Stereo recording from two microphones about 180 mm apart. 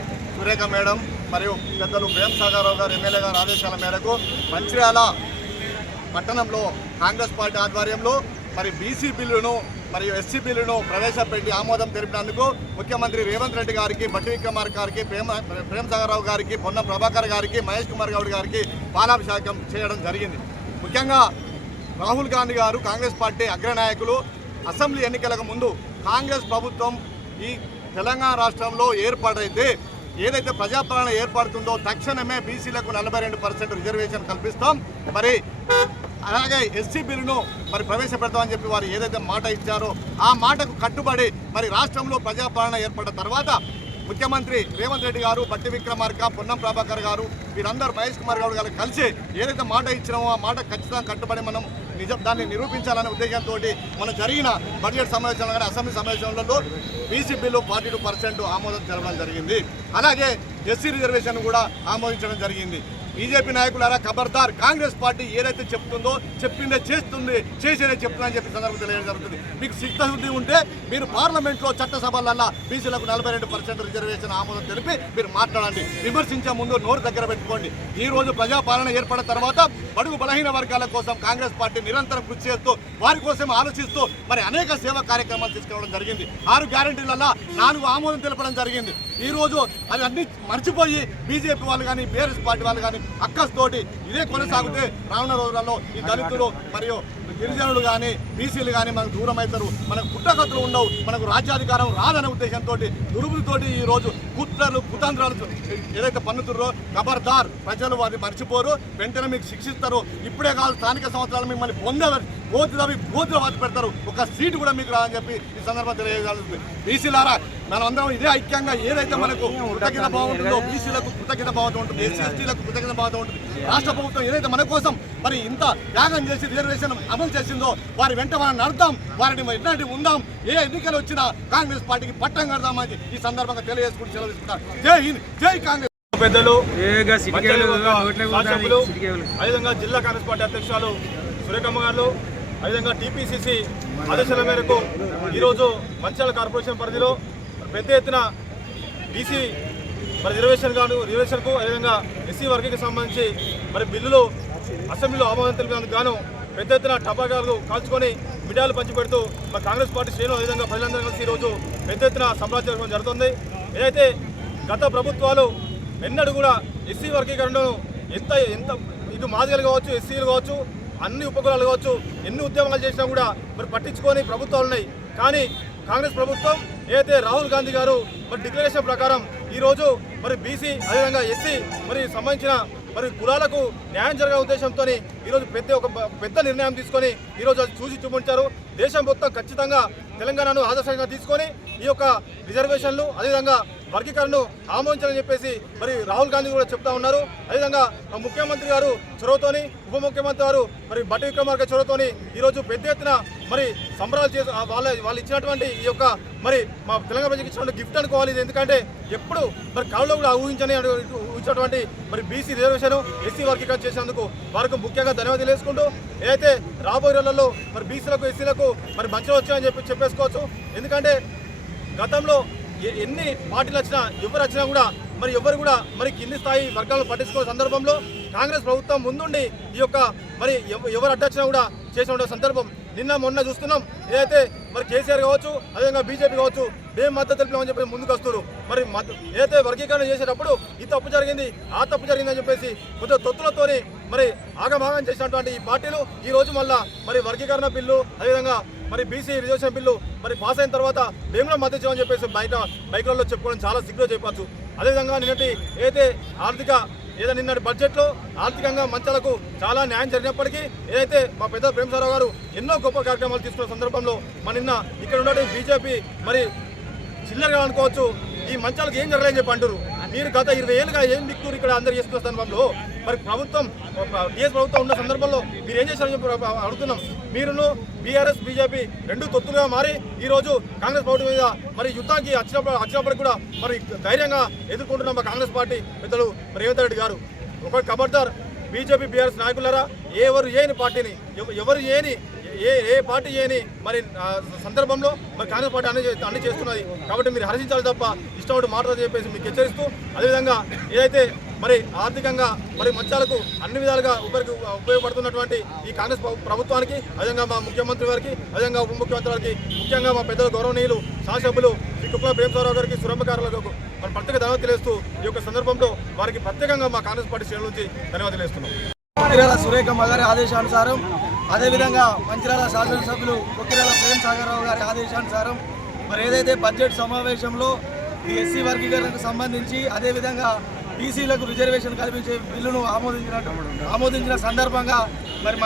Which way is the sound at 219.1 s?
25° left (ahead or behind).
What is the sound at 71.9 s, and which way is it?
Speech, 25° left (ahead or behind).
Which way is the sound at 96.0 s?
25° left (ahead or behind).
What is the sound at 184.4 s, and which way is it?
Speech, 30° left (ahead or behind).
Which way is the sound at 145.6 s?
Centre (ahead or behind).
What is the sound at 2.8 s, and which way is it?
Speech, 25° left (ahead or behind).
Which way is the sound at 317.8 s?
Centre (ahead or behind).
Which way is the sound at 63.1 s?
Centre (ahead or behind).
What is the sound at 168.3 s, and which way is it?
Speech, 30° left (ahead or behind).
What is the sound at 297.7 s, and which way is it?
Speech, 25° left (ahead or behind).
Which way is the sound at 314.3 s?
25° left (ahead or behind).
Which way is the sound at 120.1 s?
30° left (ahead or behind).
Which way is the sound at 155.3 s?
Centre (ahead or behind).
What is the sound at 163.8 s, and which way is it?
Speech, 25° left (ahead or behind).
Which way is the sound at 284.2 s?
25° left (ahead or behind).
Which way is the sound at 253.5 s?
25° left (ahead or behind).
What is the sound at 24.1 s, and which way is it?
Speech, centre (ahead or behind).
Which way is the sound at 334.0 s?
25° left (ahead or behind).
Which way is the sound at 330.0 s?
25° left (ahead or behind).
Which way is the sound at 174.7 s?
25° left (ahead or behind).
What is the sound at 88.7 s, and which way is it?
Speech, 25° left (ahead or behind).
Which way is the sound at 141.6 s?
25° left (ahead or behind).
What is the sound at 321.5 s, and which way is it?
Speech, centre (ahead or behind).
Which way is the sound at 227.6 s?
30° left (ahead or behind).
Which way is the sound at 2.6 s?
5° left (ahead or behind).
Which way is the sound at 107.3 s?
25° left (ahead or behind).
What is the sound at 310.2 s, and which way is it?
Speech, 30° left (ahead or behind).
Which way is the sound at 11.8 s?
5° left (ahead or behind).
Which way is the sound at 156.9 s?
5° left (ahead or behind).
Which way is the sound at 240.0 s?
30° left (ahead or behind).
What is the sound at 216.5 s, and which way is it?
Speech, 30° left (ahead or behind).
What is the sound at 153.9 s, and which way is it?
Speech, 30° left (ahead or behind).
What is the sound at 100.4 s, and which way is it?
A man's voice, 5° left (ahead or behind).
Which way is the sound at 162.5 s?
Centre (ahead or behind).